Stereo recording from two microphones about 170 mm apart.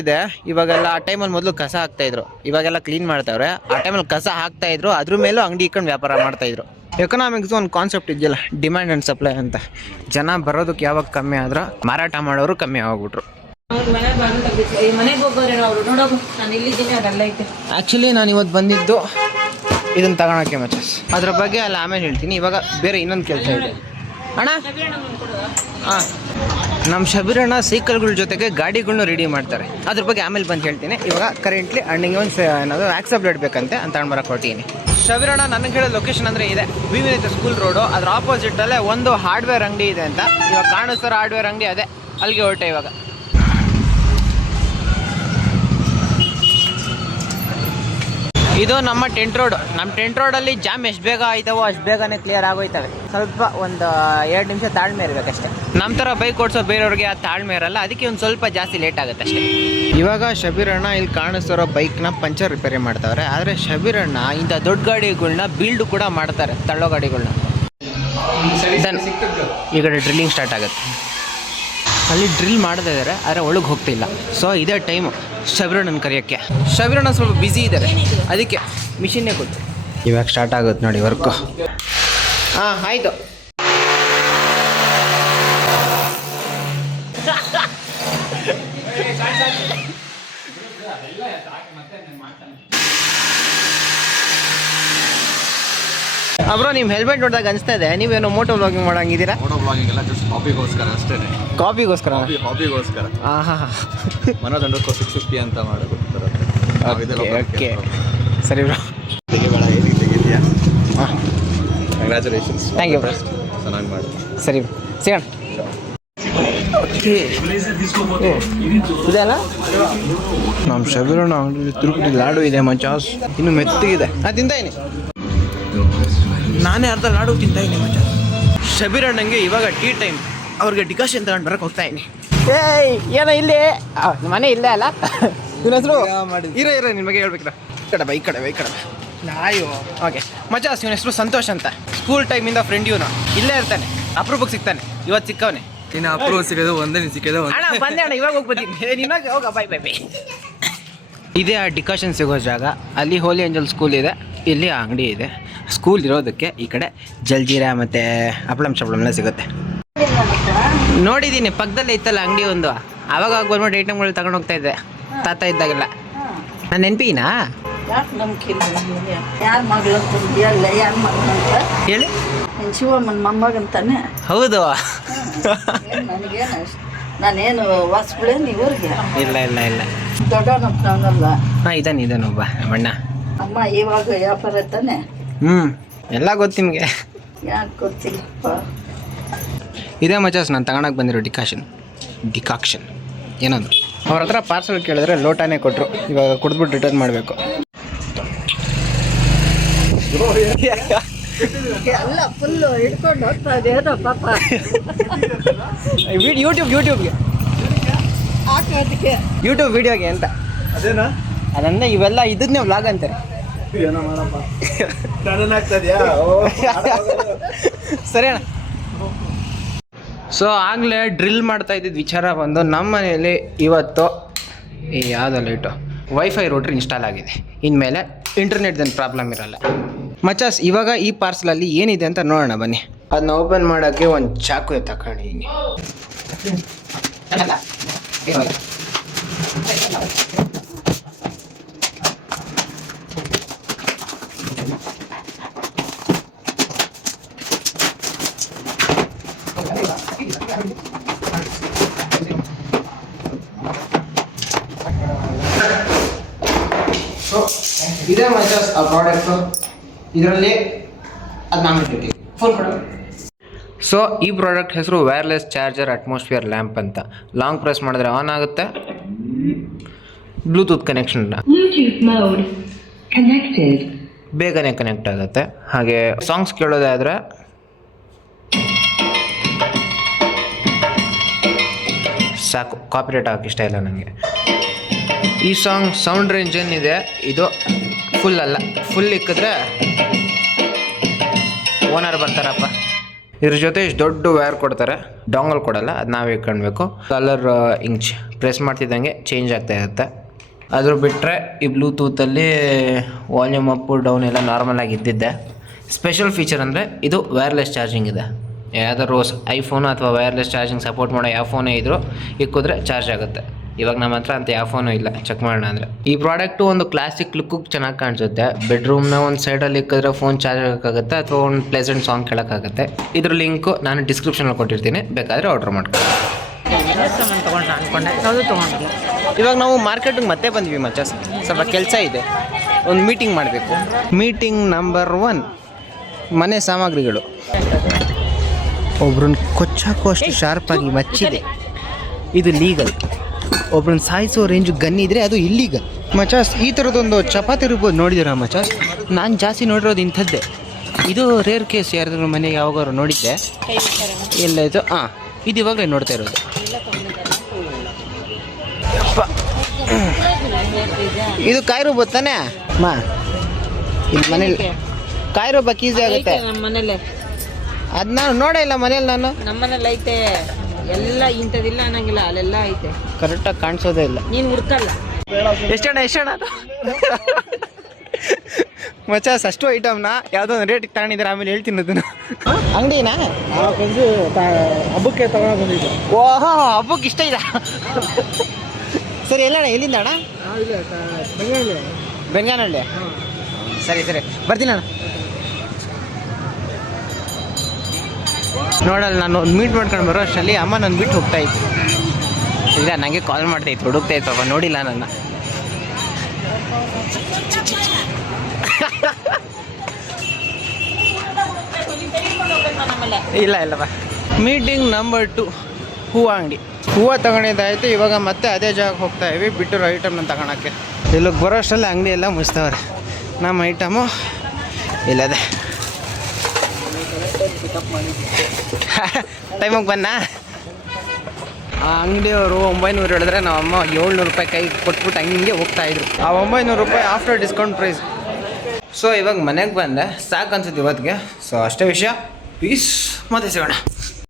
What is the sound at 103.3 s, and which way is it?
Speech, 70° right (ahead or behind).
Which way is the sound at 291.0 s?
65° right (ahead or behind).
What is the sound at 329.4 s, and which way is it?
Speech, 5° left (ahead or behind).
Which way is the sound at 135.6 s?
25° left (ahead or behind).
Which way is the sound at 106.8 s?
25° right (ahead or behind).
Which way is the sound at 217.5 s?
20° right (ahead or behind).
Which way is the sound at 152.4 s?
10° left (ahead or behind).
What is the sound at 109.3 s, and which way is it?
Speech, 30° left (ahead or behind).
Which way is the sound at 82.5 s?
5° left (ahead or behind).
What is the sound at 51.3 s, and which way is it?
Speech, 10° left (ahead or behind).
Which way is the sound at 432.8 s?
Centre (ahead or behind).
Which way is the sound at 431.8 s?
35° left (ahead or behind).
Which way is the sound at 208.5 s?
40° left (ahead or behind).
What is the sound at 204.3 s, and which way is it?
Speech, 10° right (ahead or behind).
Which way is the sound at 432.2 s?
20° left (ahead or behind).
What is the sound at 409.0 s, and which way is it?
Music, 15° left (ahead or behind).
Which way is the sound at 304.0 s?
5° left (ahead or behind).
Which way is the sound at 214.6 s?
10° right (ahead or behind).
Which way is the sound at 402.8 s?
Centre (ahead or behind).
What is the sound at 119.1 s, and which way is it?
Speech, 20° left (ahead or behind).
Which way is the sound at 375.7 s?
15° right (ahead or behind).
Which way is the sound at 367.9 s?
5° left (ahead or behind).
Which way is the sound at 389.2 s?
45° right (ahead or behind).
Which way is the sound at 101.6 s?
35° right (ahead or behind).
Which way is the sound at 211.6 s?
10° right (ahead or behind).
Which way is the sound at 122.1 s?
10° left (ahead or behind).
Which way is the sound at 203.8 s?
5° left (ahead or behind).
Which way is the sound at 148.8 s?
Centre (ahead or behind).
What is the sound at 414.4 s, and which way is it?
Speech, 10° left (ahead or behind).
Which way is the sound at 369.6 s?
85° left.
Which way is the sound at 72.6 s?
10° left (ahead or behind).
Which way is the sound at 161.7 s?
10° left (ahead or behind).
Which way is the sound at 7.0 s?
Centre (ahead or behind).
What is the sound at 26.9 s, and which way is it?
Speech, 5° left (ahead or behind).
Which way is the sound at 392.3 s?
35° right (ahead or behind).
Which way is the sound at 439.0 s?
Centre (ahead or behind).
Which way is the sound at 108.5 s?
5° right (ahead or behind).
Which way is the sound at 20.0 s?
5° right (ahead or behind).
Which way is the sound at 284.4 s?
45° right (ahead or behind).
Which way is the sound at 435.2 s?
10° left (ahead or behind).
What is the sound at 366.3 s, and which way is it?
A woman's voice, 35° left (ahead or behind).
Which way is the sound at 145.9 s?
20° right (ahead or behind).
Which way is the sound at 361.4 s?
5° right (ahead or behind).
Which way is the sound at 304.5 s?
10° right (ahead or behind).